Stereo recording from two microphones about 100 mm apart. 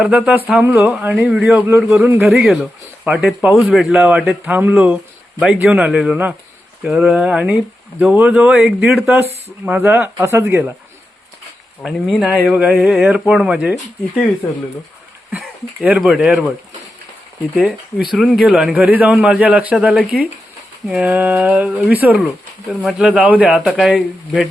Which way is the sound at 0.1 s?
15° right (ahead or behind).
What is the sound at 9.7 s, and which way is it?
Speech, 25° right (ahead or behind).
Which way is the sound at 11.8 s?
5° right (ahead or behind).